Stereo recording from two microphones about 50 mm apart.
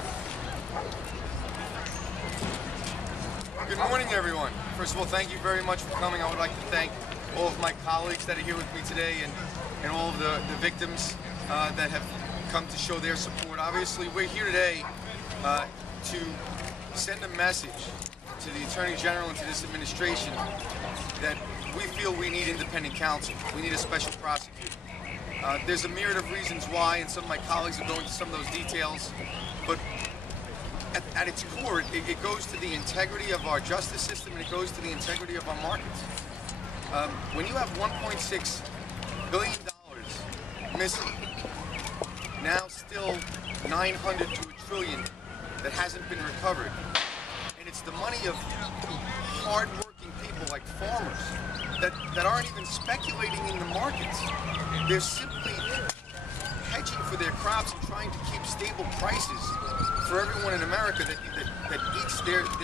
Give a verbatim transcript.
Good morning, everyone. First of all, thank you very much for coming. I would like to thank all of my colleagues that are here with me today and, and all of the, the victims uh, that have come to show their support. Obviously, we're here today uh, to send a message to the Attorney General and to this administration that we feel we need independent counsel. We need a special prosecutor. Uh, there's a myriad of reasons why, and some of my colleagues will go into some of those details, but at, at its core, it, it goes to the integrity of our justice system and it goes to the integrity of our markets. Um, when you have one point six billion dollars missing, now still nine hundred to a trillion that hasn't been recovered, and it's the money of hard-working people like farmers that, that aren't even speculating in the markets. They're simply hedging for their crops and trying to keep stable prices for everyone in America that, that, that eats their, their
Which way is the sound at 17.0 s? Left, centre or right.
Centre.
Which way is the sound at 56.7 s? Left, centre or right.
Centre.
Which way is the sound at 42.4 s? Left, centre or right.
Centre.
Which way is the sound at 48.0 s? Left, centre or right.
Centre.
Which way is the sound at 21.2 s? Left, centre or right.
Centre.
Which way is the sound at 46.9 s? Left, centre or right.
Centre.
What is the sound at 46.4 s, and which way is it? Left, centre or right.
Speech, centre.